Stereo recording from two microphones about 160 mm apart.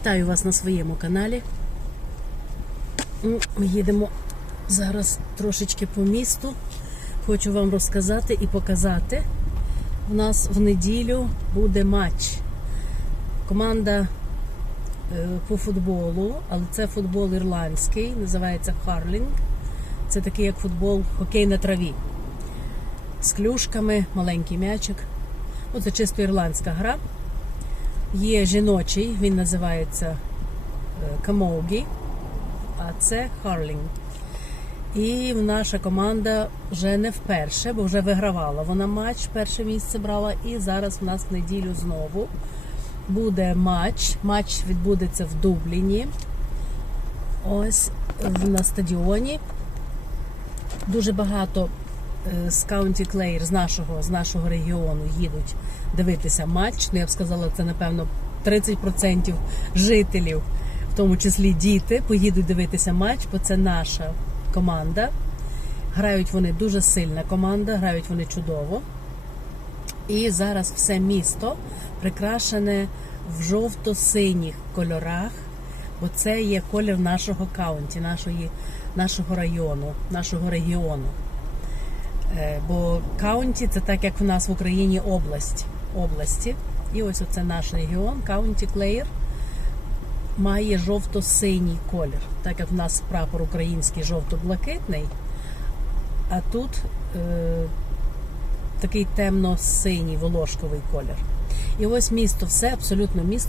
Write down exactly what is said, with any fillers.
Вітаю вас на своєму каналі. Ми їдемо зараз трошечки по місту. Хочу вам розказати і показати. У нас в неділю буде матч. Команда по футболу, але це футбол ірландський, називається харлінг. Це такий як футбол, хокей на траві. З клюшками, маленький м'ячик. Оце чисто ірландська гра. Є жіночий, він називається камогі, а це харлінг. І наша команда вже не вперше, бо вже вигравала. Вона матч, перше місце брала, і зараз у нас в неділю знову буде матч. Матч відбудеться в Дубліні, ось на стадіоні. Дуже багато з Каунті Клеєр, з нашого, з нашого регіону їдуть дивитися матч. Ну, я б сказала, це, напевно, тридцять відсотків жителів, в тому числі діти, поїдуть дивитися матч, бо це наша команда. Грають вони дуже сильна команда, грають вони чудово. І зараз все місто прикрашене в жовто-синіх кольорах, бо це є колір нашого каунті, нашої, нашого району, нашого регіону. Бо каунті – це так, як в нас в Україні область, області. І ось оце наш регіон, Каунті Клеєр, має жовто-синій колір. Так як в нас прапор український жовто-блакитний, а тут е, такий темно-синій волошковий колір. І ось місто, все, абсолютно місто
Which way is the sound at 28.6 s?
10° right (ahead or behind).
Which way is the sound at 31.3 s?
15° right (ahead or behind).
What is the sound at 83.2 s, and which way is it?
Speech, 15° right (ahead or behind).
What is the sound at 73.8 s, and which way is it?
Speech, 15° right (ahead or behind).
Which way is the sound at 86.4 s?
15° right (ahead or behind).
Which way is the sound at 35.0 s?
15° right (ahead or behind).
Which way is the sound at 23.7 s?
10° right (ahead or behind).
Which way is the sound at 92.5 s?
15° right (ahead or behind).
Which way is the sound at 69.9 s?
15° right (ahead or behind).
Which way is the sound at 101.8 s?
15° right (ahead or behind).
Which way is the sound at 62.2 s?
15° right (ahead or behind).